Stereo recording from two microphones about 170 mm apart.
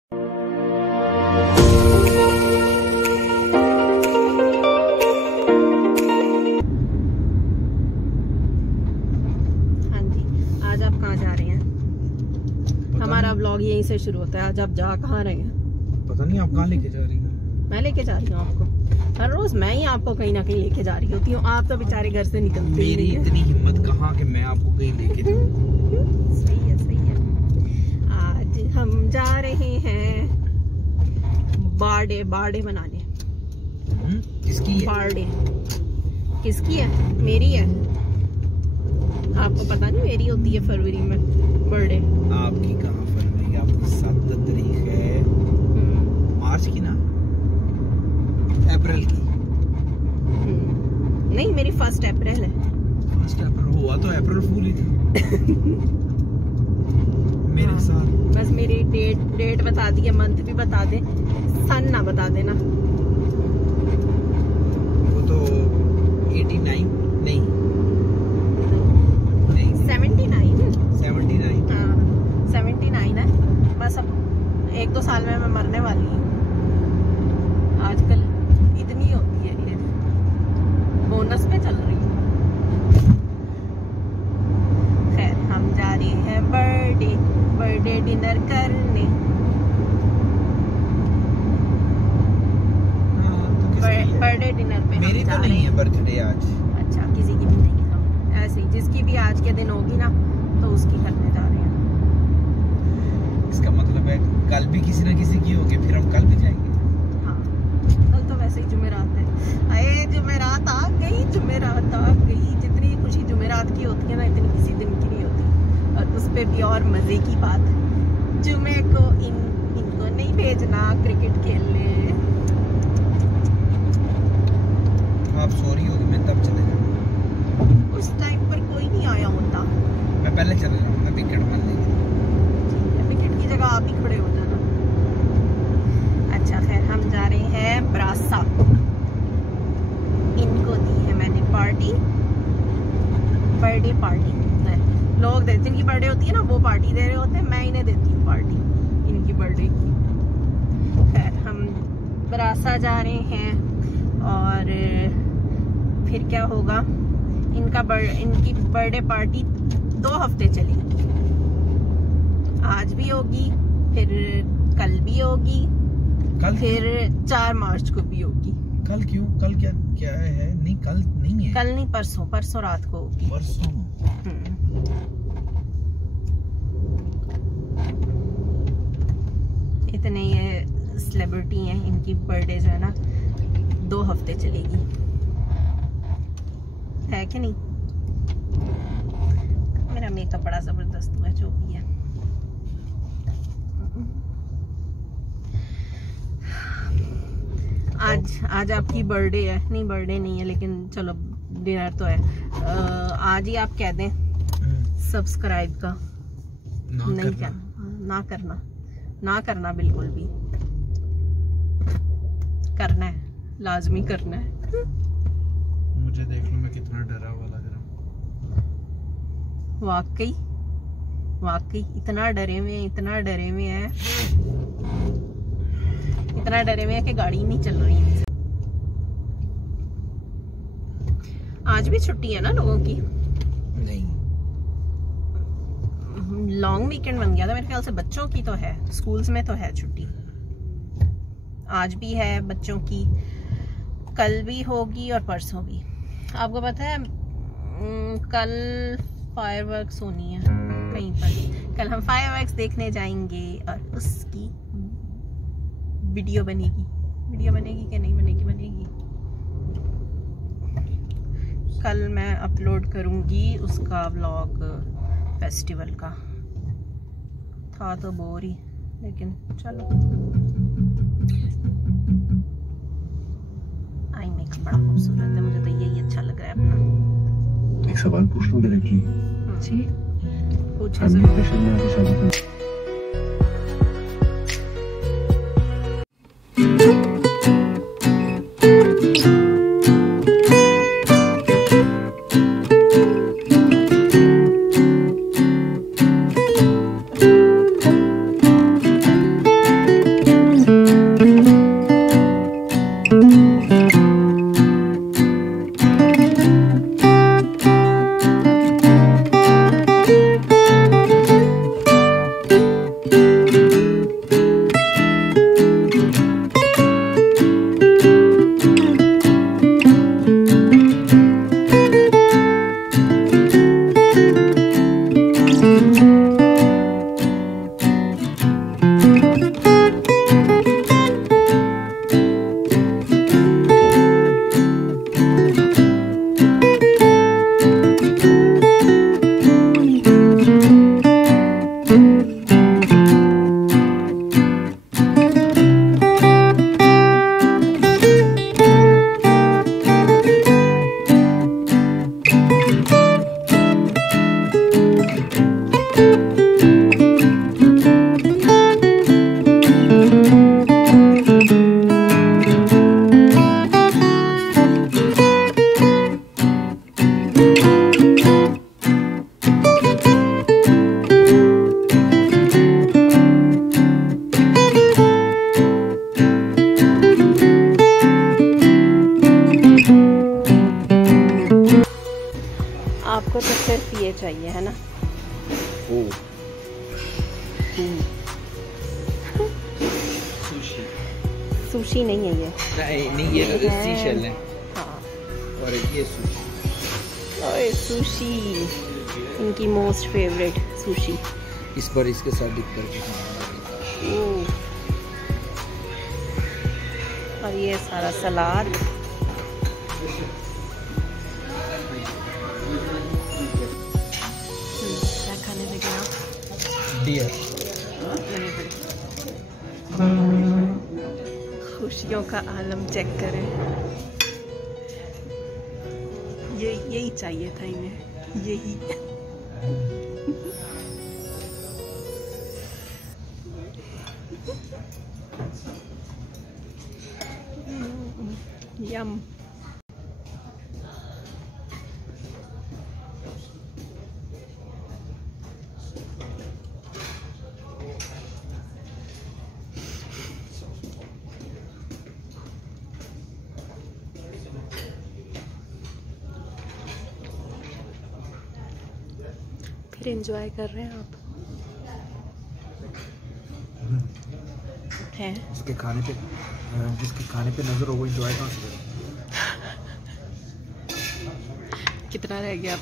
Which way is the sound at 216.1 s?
40° left (ahead or behind).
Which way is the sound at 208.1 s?
20° right (ahead or behind).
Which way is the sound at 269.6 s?
Centre (ahead or behind).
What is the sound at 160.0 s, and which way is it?
Speech, 15° right (ahead or behind).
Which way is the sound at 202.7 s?
20° left (ahead or behind).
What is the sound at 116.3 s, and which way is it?
Speech, 20° right (ahead or behind).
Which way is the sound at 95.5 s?
40° left (ahead or behind).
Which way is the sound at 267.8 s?
Centre (ahead or behind).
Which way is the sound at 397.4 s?
Centre (ahead or behind).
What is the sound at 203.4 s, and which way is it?
Speech, centre (ahead or behind).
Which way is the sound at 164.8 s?
20° right (ahead or behind).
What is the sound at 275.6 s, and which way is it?
Speech, centre (ahead or behind).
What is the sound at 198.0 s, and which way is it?
Speech, 15° right (ahead or behind).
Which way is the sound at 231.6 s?
Centre (ahead or behind).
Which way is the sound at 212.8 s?
Centre (ahead or behind).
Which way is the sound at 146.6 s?
20° right (ahead or behind).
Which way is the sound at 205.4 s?
15° right (ahead or behind).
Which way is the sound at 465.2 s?
10° left (ahead or behind).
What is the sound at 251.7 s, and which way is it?
A woman's voice, centre (ahead or behind).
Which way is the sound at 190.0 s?
Centre (ahead or behind).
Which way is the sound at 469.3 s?
Centre (ahead or behind).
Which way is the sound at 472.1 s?
Centre (ahead or behind).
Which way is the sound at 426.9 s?
10° left (ahead or behind).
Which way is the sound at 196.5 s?
Centre (ahead or behind).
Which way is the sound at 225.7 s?
35° left (ahead or behind).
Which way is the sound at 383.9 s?
5° left (ahead or behind).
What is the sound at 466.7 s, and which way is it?
Speech, centre (ahead or behind).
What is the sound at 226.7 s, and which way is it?
Speech, 15° right (ahead or behind).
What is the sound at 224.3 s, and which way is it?
Vehicle, centre (ahead or behind).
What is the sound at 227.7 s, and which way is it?
Speech, centre (ahead or behind).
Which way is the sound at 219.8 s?
15° right (ahead or behind).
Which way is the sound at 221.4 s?
15° right (ahead or behind).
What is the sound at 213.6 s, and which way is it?
Speech, centre (ahead or behind).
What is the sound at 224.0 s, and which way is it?
Speech, 20° left (ahead or behind).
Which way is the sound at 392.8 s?
65° left (ahead or behind).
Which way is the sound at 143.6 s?
20° right (ahead or behind).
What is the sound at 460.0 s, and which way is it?
A woman's voice, 15° left (ahead or behind).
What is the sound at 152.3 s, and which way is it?
Speech, centre (ahead or behind).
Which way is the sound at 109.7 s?
20° right (ahead or behind).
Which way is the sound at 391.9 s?
15° left (ahead or behind).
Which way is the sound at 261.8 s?
Centre (ahead or behind).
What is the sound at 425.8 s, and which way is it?
Music, centre (ahead or behind).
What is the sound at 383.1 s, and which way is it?
Music, 10° left (ahead or behind).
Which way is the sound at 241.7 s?
Centre (ahead or behind).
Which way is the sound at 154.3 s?
20° right (ahead or behind).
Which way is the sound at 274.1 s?
Centre (ahead or behind).